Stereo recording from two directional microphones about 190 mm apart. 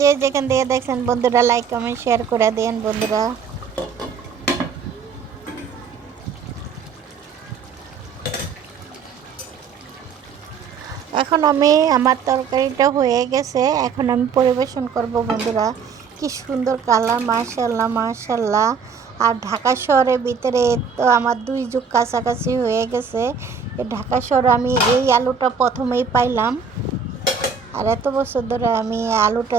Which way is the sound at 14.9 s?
15° right (ahead or behind).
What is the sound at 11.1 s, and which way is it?
Speech, 25° right (ahead or behind).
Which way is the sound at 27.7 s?
10° right (ahead or behind).